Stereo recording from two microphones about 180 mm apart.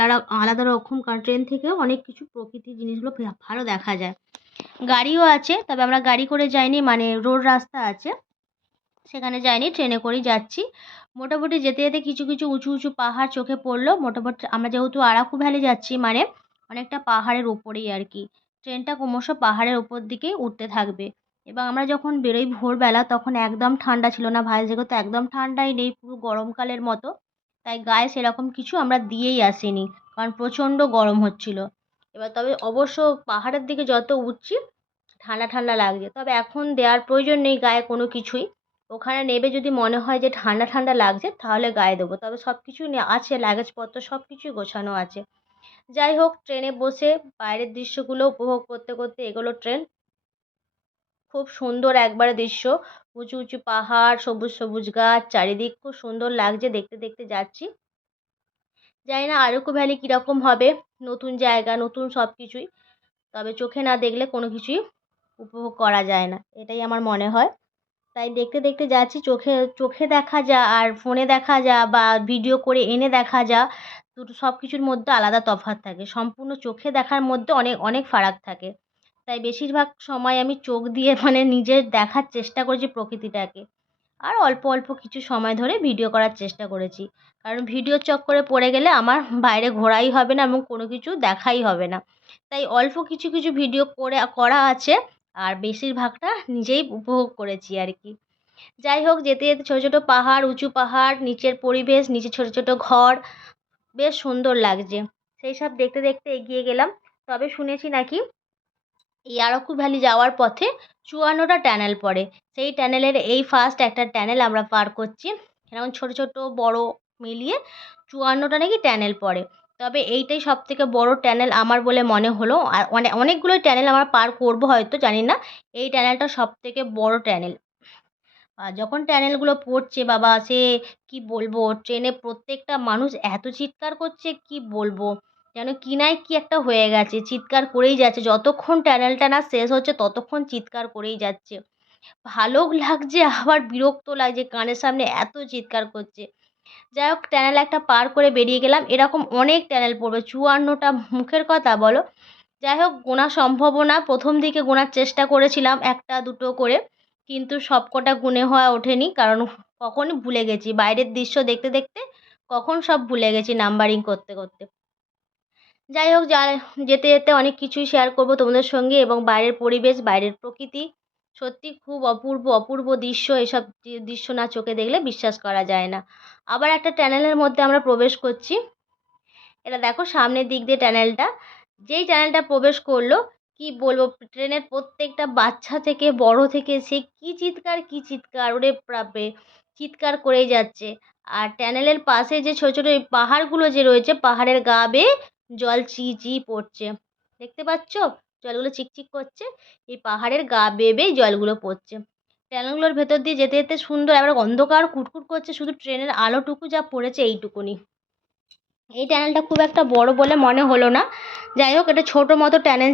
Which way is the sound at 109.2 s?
Centre (ahead or behind).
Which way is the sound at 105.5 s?
20° left (ahead or behind).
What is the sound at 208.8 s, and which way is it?
Speech, 5° left (ahead or behind).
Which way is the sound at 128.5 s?
15° left (ahead or behind).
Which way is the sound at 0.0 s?
15° left (ahead or behind).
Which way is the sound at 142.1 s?
5° left (ahead or behind).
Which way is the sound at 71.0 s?
5° left (ahead or behind).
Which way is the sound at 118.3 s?
Centre (ahead or behind).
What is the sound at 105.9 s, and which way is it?
Speech, 10° left (ahead or behind).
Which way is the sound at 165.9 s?
5° left (ahead or behind).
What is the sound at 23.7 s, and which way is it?
A woman's voice, 15° left (ahead or behind).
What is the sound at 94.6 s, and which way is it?
A woman's voice, centre (ahead or behind).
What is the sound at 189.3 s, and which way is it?
A woman's voice, centre (ahead or behind).